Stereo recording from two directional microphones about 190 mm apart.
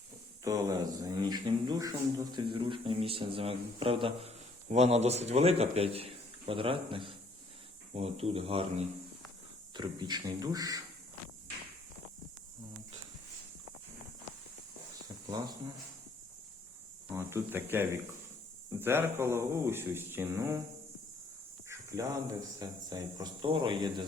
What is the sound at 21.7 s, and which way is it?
Speech, 15° right (ahead or behind).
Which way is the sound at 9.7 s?
25° right (ahead or behind).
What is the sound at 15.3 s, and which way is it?
Speech, 20° right (ahead or behind).